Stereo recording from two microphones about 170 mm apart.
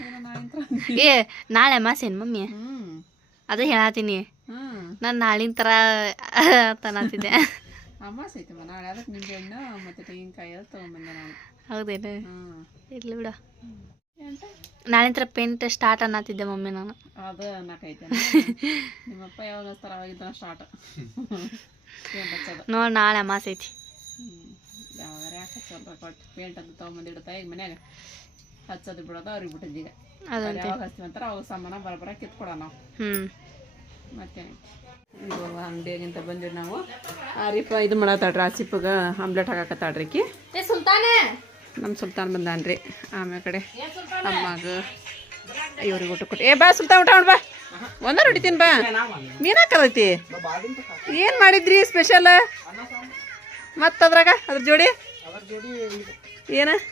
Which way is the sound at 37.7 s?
20° right (ahead or behind).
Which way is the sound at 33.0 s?
Centre (ahead or behind).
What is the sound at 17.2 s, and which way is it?
Speech, 25° left (ahead or behind).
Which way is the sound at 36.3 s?
15° left (ahead or behind).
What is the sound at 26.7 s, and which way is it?
A woman's voice, 25° left (ahead or behind).